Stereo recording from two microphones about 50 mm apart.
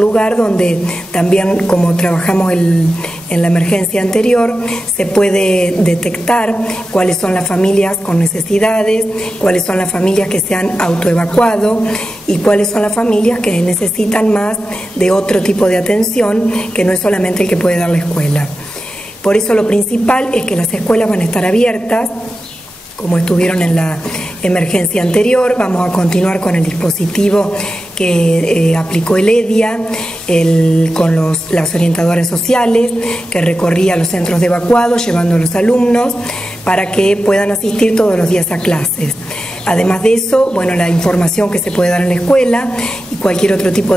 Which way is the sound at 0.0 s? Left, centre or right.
Left.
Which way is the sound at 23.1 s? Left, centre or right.
Centre.